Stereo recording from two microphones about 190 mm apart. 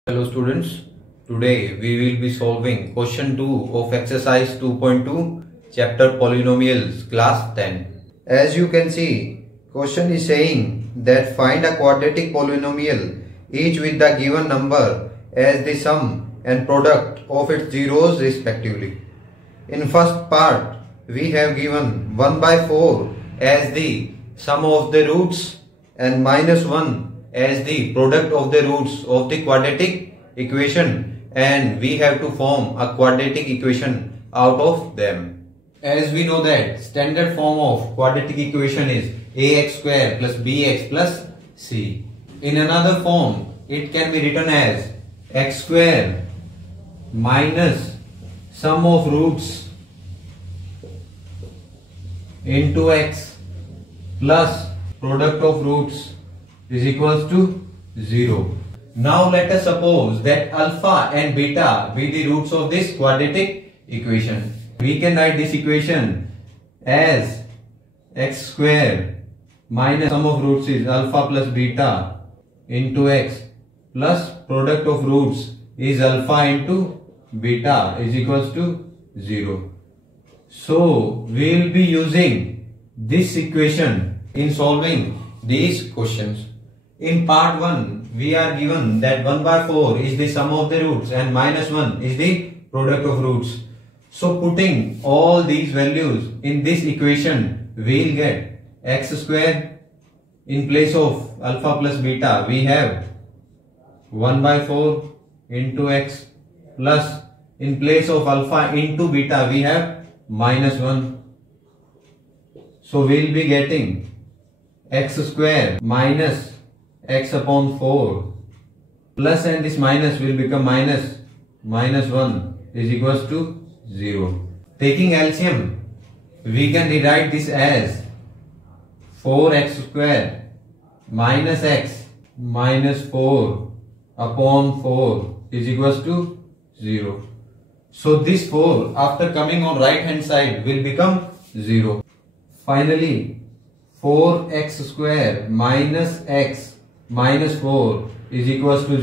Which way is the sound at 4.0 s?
5° left (ahead or behind).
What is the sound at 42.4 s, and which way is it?
Speech, 25° left (ahead or behind).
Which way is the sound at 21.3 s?
5° left (ahead or behind).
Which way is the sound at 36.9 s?
20° left (ahead or behind).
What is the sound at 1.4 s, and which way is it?
Speech, 5° left (ahead or behind).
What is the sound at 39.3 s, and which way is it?
Speech, 20° left (ahead or behind).